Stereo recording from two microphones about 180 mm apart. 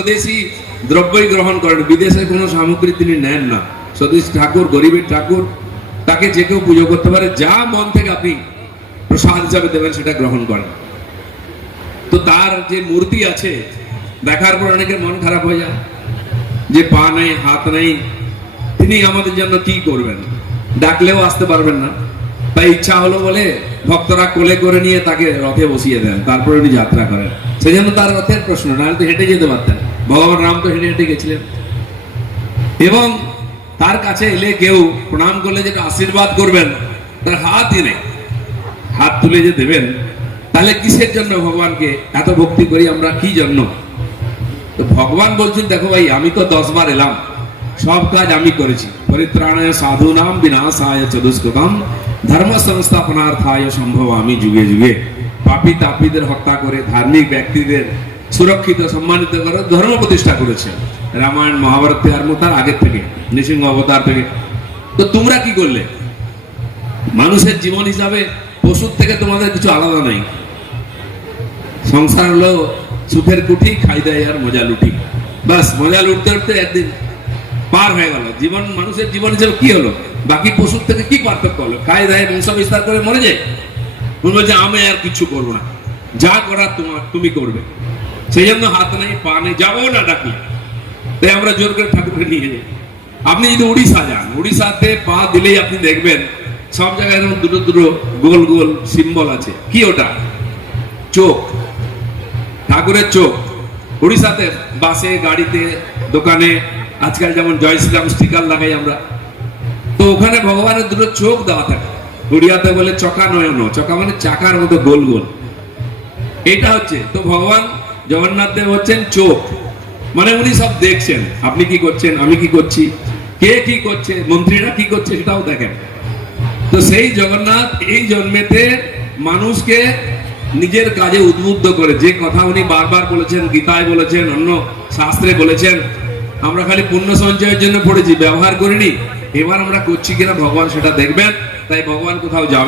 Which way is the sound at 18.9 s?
55° left (ahead or behind).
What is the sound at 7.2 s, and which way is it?
A man's voice, 55° left (ahead or behind).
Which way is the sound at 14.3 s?
60° left (ahead or behind).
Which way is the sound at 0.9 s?
60° left (ahead or behind).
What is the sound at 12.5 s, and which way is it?
A man's voice, 55° left (ahead or behind).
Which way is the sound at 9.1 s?
55° left (ahead or behind).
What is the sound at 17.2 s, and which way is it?
A man's voice, 60° left (ahead or behind).